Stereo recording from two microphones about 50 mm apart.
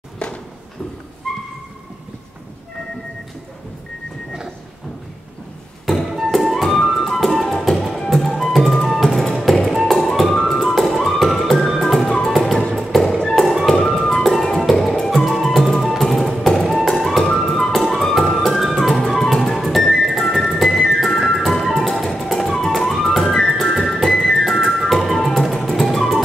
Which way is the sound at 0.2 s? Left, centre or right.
Centre.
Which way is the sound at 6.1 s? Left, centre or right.
Centre.